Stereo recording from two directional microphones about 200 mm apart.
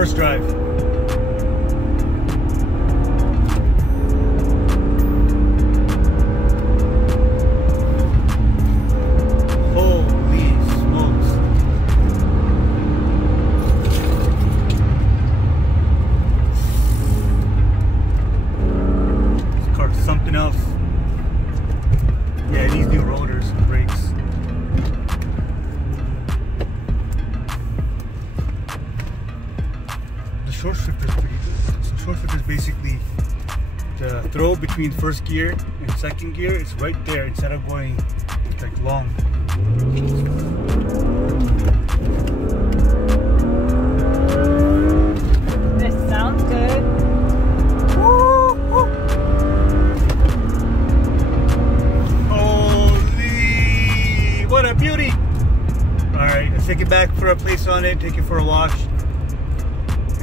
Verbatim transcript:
First drive. Holy smokes. This car's something else. Yeah, these new rotors and brakes. Short shifter is pretty good. So short shifter is basically the throw between first gear and second gear. It's right there instead of going like long. This sounds good. Woo, woo. Holy, what a beauty! All right, let's take it back for a place on it. Take it for a wash.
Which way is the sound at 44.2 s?
Centre (ahead or behind).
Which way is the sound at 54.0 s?
65° left (ahead or behind).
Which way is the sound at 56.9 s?
60° left (ahead or behind).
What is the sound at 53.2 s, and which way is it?
Music, 60° left (ahead or behind).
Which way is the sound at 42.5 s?
Centre (ahead or behind).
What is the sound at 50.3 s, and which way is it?
Music, centre (ahead or behind).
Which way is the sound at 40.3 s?
Centre (ahead or behind).